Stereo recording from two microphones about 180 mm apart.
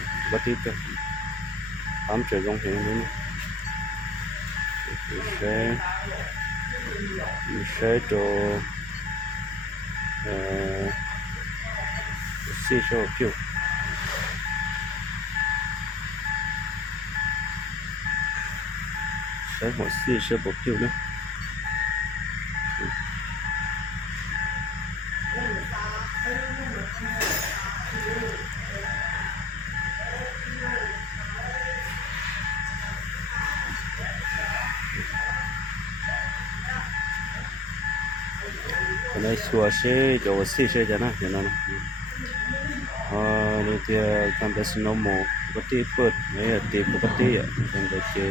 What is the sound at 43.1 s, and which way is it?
Speech, 15° right (ahead or behind).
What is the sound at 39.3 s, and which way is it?
Speech, 20° right (ahead or behind).